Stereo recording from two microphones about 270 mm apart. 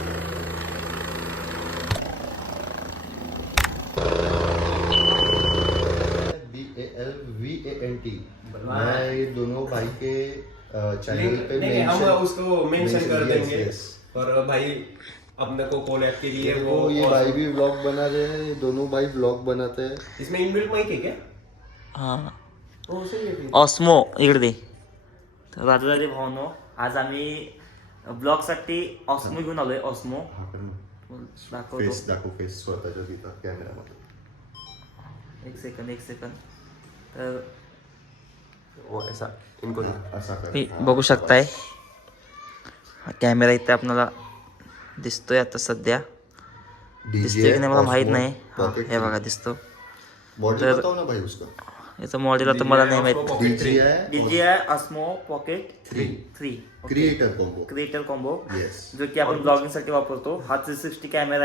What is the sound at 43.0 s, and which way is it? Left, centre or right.
A man's voice, centre.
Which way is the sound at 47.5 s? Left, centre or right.
Centre.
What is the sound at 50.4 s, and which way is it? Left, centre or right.
Speech, left.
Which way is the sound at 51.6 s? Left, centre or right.
Centre.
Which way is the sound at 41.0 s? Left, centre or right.
Centre.